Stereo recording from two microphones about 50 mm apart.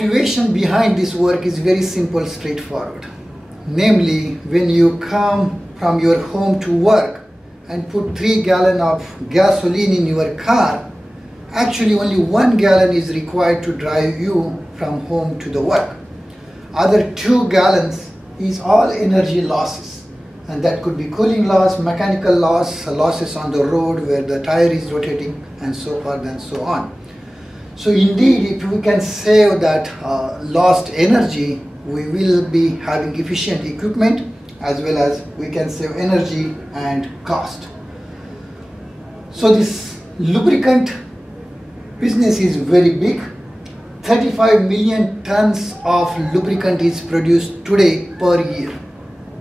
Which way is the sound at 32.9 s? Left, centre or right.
Centre.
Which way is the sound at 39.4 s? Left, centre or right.
Centre.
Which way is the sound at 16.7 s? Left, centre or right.
Centre.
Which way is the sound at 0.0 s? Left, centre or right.
Centre.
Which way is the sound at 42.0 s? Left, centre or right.
Centre.